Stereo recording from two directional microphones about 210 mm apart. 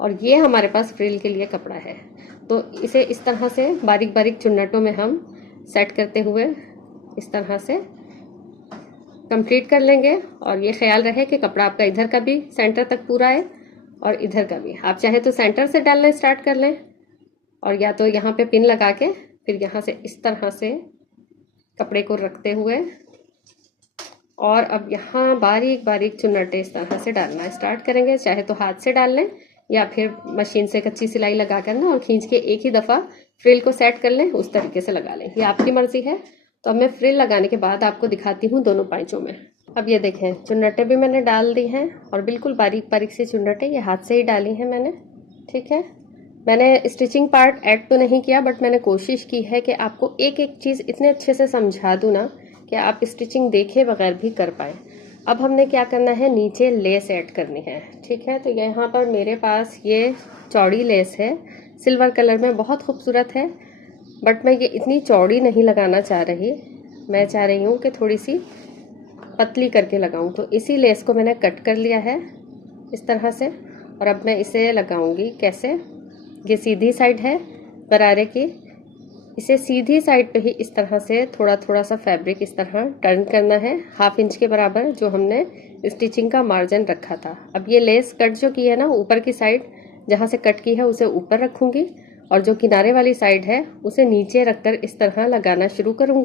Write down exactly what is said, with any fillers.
और ये हमारे पास फ्रिल के लिए कपड़ा है। तो इसे इस तरह से बारीक बारीक चुन्नटों में हम सेट करते हुए इस तरह से कंप्लीट कर लेंगे। और ये ख्याल रहे कि कपड़ा आपका इधर का भी सेंटर तक पूरा है और इधर का भी। आप चाहे तो सेंटर से डालना स्टार्ट कर लें और या तो यहाँ पे पिन लगा के फिर यहाँ से इस तरह से कपड़े को रखते हुए और अब यहाँ बारीक बारीक चुन्नटे इस तरह से डालना स्टार्ट करेंगे। चाहे तो हाथ से डाल लें या फिर मशीन से कच्ची सिलाई लगा कर ना और खींच के एक ही दफ़ा फ्रिल को सेट कर लें, उस तरीके से लगा लें, ये आपकी मर्जी है। तो अब मैं फ्रिल लगाने के बाद आपको दिखाती हूँ दोनों पाइचों में। अब ये देखें चुन्नटे भी मैंने डाल दी हैं और बिल्कुल बारीक बारीक से चुन्नटे ये हाथ से ही डाली हैं मैंने, ठीक है। मैंने स्टिचिंग पार्ट ऐड तो नहीं किया बट मैंने कोशिश की है कि आपको एक एक चीज़ इतने अच्छे से समझा दूँ ना कि आप स्टिचिंग देखे बगैर भी कर पाए। अब हमने क्या करना है, नीचे लेस ऐड करनी है, ठीक है। तो यहाँ पर मेरे पास ये चौड़ी लेस है, सिल्वर कलर में, बहुत खूबसूरत है बट मैं ये इतनी चौड़ी नहीं लगाना चाह रही, मैं चाह रही हूँ कि थोड़ी सी पतली करके लगाऊँ। तो इसी लेस को मैंने कट कर लिया है इस तरह से और अब मैं इसे लगाऊंगी कैसे, ये सीधी साइड है गरारे की, इसे सीधी साइड पे ही इस तरह से थोड़ा थोड़ा सा फैब्रिक इस तरह टर्न करना है, हाफ इंच के बराबर जो हमने स्टिचिंग का मार्जिन रखा था। अब ये लेस कट जो की है ना ऊपर की साइड जहाँ से कट की है उसे ऊपर रखूंगी और जो किनारे वाली साइड है उसे नीचे रखकर इस तरह लगाना शुरू करूंगी।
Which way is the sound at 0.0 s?
45° left (ahead or behind).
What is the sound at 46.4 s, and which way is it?
A woman's voice, 45° left (ahead or behind).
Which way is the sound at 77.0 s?
40° left (ahead or behind).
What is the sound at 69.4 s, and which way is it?
A woman's voice, 45° left (ahead or behind).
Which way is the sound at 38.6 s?
35° left (ahead or behind).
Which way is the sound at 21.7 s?
45° left (ahead or behind).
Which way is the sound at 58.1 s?
45° left (ahead or behind).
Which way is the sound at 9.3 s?
50° left (ahead or behind).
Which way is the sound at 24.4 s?
45° left (ahead or behind).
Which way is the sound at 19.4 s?
50° left (ahead or behind).